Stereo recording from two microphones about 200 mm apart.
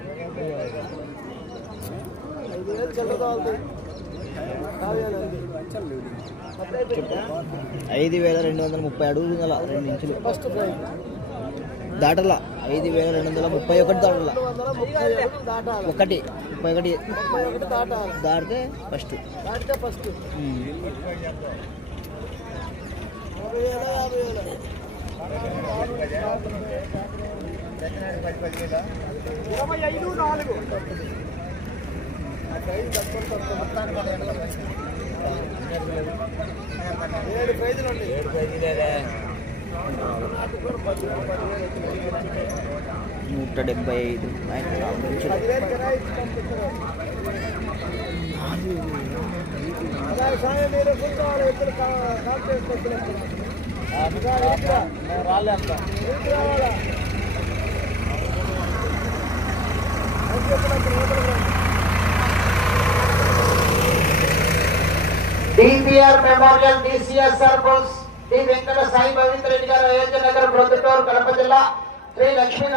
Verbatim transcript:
ఐదు వేల రెండు వందల ముప్పై అడుగుల రెండు ఇంచులు ఫస్ట్ దాటలా. ఐదు వేల రెండు వందల ముప్పై ఒకటి దాటలా. ఒకటి ముప్పై ఒకటి దాటితే ఫస్ట్ దాటితే ఫస్ట్ ఇరవై ఐదు నాలుగు ఏడు ప్రైజులు అండి. ఏడు ప్రైజులే నూట డెబ్బై ఐదు DPR memorial DCS service Shri Venkata Sai పవిత్ర రెడ్డి గారు అయోధ్య నగర్ ప్రొద్దుటూరు కడప జిల్లా శ్రీ లక్ష్మీ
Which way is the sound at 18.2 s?
50° left (ahead or behind).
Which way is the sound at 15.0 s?
25° left (ahead or behind).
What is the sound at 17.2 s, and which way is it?
Speech, 20° left (ahead or behind).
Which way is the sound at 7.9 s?
45° left (ahead or behind).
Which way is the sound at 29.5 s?
25° left (ahead or behind).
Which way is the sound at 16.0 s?
50° left (ahead or behind).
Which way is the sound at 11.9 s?
40° left (ahead or behind).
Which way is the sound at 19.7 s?
25° left (ahead or behind).